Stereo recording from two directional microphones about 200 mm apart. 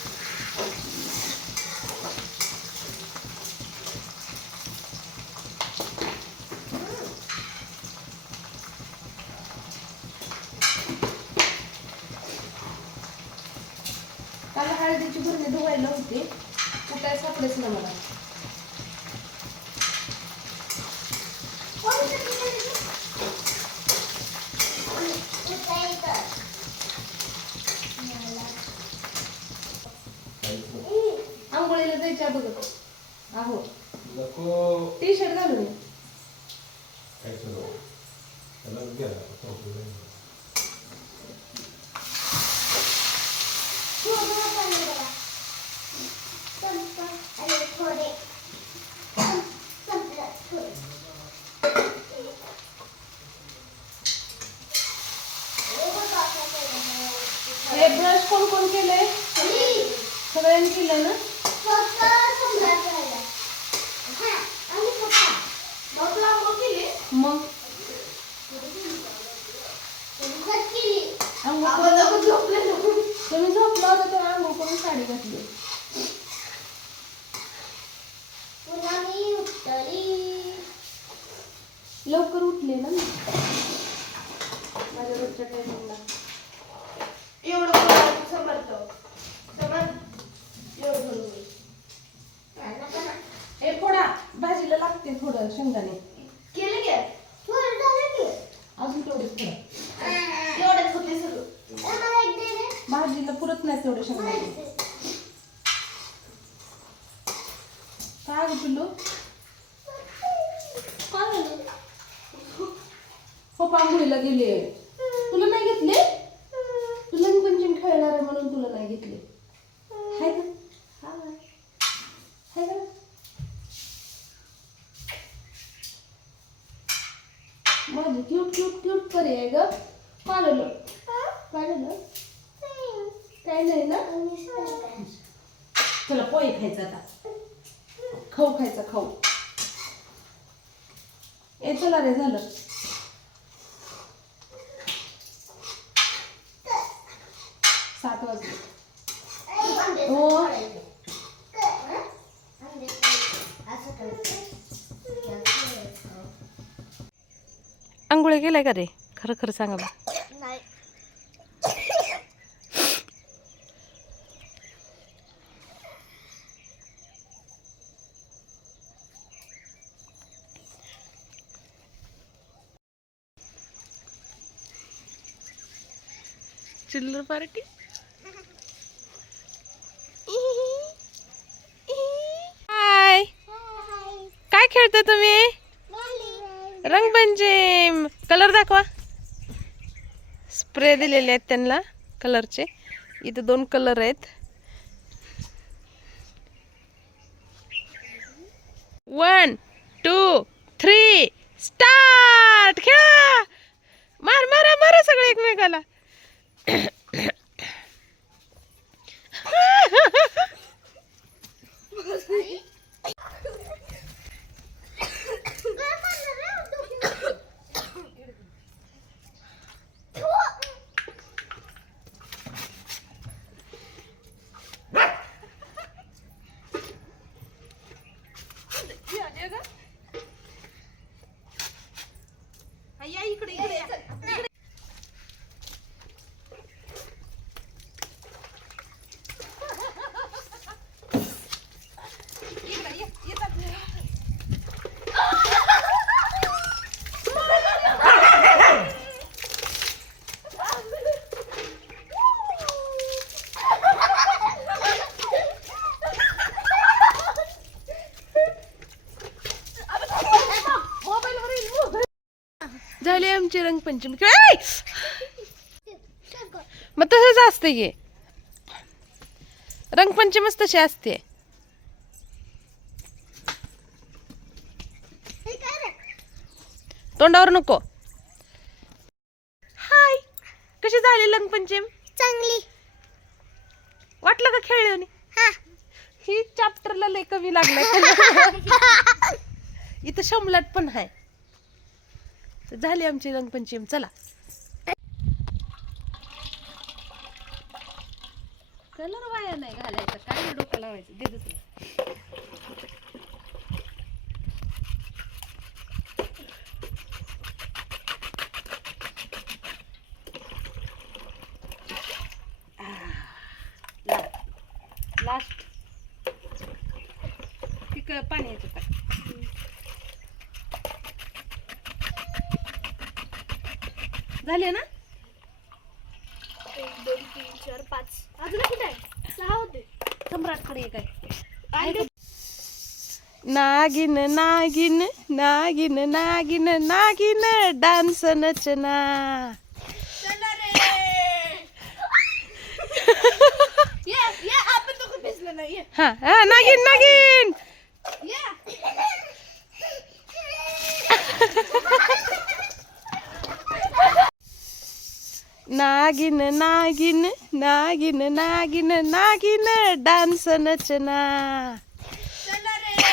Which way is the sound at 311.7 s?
Centre (ahead or behind).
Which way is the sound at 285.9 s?
5° left (ahead or behind).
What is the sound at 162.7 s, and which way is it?
Sneeze, 10° right (ahead or behind).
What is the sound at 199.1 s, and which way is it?
Speech, 5° right (ahead or behind).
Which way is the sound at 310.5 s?
15° left (ahead or behind).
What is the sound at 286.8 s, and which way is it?
Speech, 5° left (ahead or behind).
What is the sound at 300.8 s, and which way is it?
Speech, 10° right (ahead or behind).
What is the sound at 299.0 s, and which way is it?
Speech, 10° right (ahead or behind).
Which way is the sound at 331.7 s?
25° left (ahead or behind).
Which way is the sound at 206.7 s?
5° right (ahead or behind).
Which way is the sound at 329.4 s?
15° left (ahead or behind).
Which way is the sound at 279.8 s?
10° left (ahead or behind).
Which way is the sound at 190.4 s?
5° right (ahead or behind).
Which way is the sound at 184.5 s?
5° right (ahead or behind).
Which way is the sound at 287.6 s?
5° right (ahead or behind).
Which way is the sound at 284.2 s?
10° left (ahead or behind).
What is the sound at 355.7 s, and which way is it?
Speech, centre (ahead or behind).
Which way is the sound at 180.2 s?
5° left (ahead or behind).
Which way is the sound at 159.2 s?
5° right (ahead or behind).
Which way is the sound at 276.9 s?
5° right (ahead or behind).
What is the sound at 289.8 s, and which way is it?
Speech, 10° left (ahead or behind).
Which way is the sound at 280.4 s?
10° right (ahead or behind).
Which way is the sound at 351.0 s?
5° left (ahead or behind).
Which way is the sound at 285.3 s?
5° right (ahead or behind).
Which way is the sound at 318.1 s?
15° right (ahead or behind).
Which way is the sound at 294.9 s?
10° right (ahead or behind).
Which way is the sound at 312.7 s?
10° right (ahead or behind).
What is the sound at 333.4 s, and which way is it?
Speech, centre (ahead or behind).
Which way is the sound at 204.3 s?
5° right (ahead or behind).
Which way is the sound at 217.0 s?
Centre (ahead or behind).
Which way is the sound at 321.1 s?
Centre (ahead or behind).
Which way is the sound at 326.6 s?
Centre (ahead or behind).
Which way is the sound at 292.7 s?
15° left (ahead or behind).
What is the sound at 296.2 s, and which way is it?
Toilet flush, 5° right (ahead or behind).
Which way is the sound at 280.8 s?
5° left (ahead or behind).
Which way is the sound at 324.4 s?
10° right (ahead or behind).